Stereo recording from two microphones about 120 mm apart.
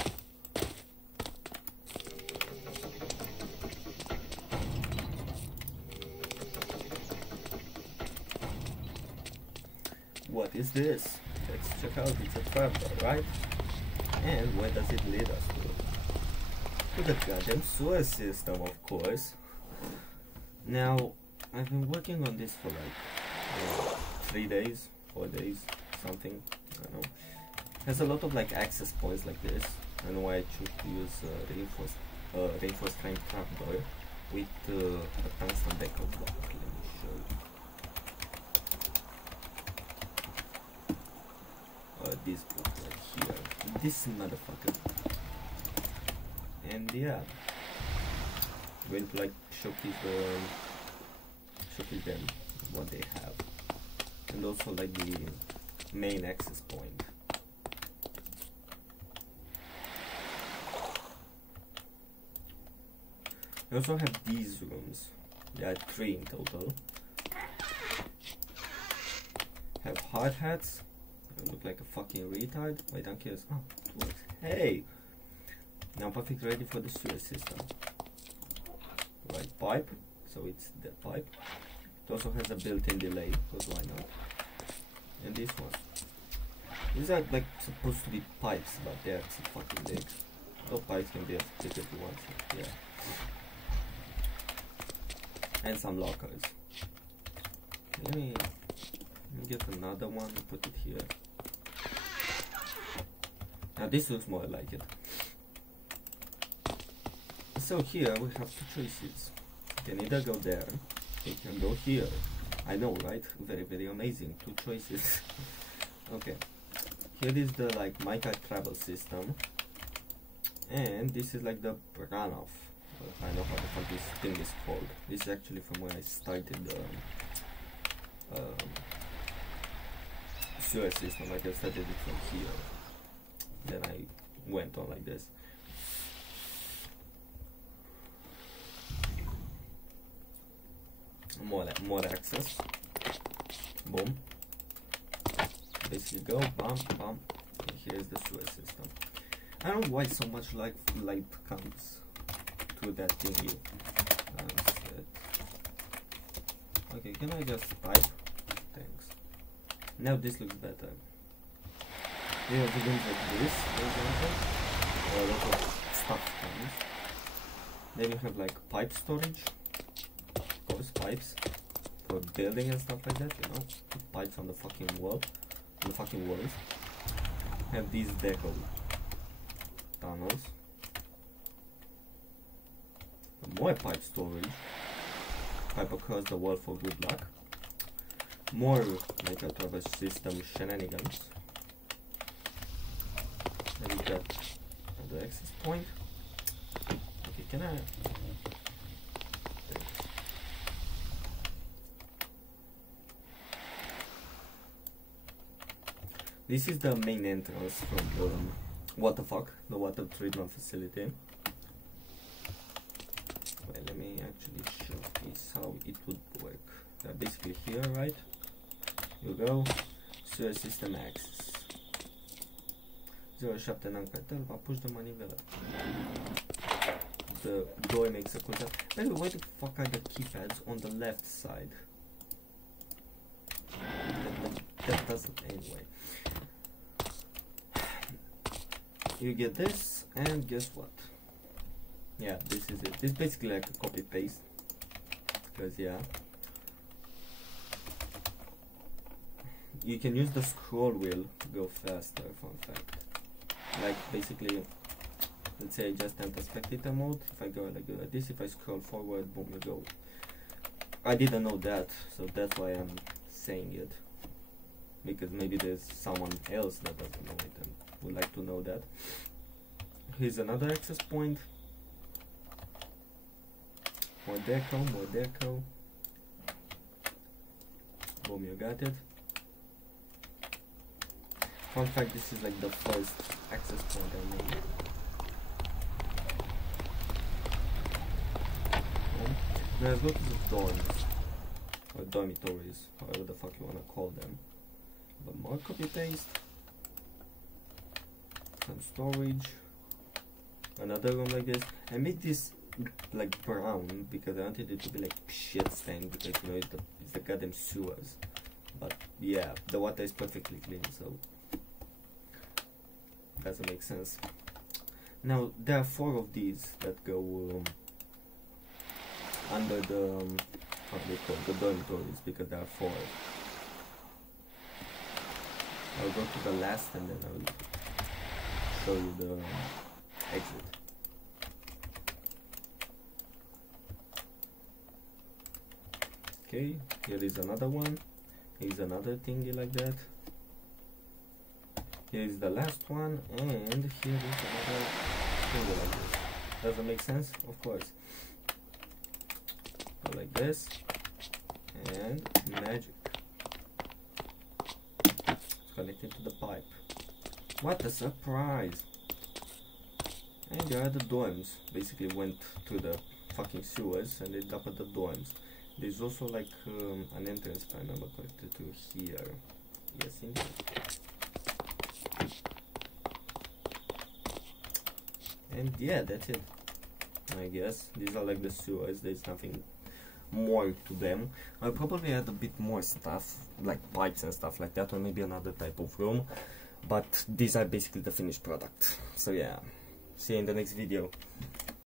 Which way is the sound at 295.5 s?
Centre (ahead or behind).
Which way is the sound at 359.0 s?
Centre (ahead or behind).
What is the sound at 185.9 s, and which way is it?
Speech, 15° left (ahead or behind).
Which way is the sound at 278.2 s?
5° left (ahead or behind).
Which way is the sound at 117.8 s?
15° left (ahead or behind).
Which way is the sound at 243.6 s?
15° left (ahead or behind).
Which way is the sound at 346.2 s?
Centre (ahead or behind).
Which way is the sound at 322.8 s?
Centre (ahead or behind).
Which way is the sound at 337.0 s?
15° left (ahead or behind).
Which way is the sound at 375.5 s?
15° left (ahead or behind).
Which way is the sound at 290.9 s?
Centre (ahead or behind).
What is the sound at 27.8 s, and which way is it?
Speech, 10° left (ahead or behind).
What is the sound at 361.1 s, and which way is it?
Speech, 10° left (ahead or behind).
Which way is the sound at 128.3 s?
5° left (ahead or behind).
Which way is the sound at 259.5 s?
15° left (ahead or behind).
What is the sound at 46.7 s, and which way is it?
Speech, 15° left (ahead or behind).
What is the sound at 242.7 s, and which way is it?
Speech, 15° left (ahead or behind).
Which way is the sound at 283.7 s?
Centre (ahead or behind).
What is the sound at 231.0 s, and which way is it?
Speech, 15° left (ahead or behind).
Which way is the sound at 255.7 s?
15° left (ahead or behind).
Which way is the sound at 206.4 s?
15° left (ahead or behind).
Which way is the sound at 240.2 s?
Centre (ahead or behind).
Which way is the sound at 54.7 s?
15° left (ahead or behind).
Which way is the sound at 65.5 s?
15° left (ahead or behind).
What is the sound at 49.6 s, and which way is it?
Speech, centre (ahead or behind).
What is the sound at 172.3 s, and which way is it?
Speech, centre (ahead or behind).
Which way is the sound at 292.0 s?
10° left (ahead or behind).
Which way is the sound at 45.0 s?
Centre (ahead or behind).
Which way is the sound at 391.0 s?
15° left (ahead or behind).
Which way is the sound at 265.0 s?
15° left (ahead or behind).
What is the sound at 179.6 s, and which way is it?
Typing, 10° left (ahead or behind).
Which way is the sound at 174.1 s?
15° left (ahead or behind).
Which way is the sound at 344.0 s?
Centre (ahead or behind).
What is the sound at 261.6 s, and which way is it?
Speech, 15° left (ahead or behind).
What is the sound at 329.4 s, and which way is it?
Speech, centre (ahead or behind).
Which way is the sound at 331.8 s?
15° left (ahead or behind).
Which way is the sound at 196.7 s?
Centre (ahead or behind).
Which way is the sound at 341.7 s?
15° left (ahead or behind).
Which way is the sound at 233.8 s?
Centre (ahead or behind).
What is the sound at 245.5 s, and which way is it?
Speech, 15° left (ahead or behind).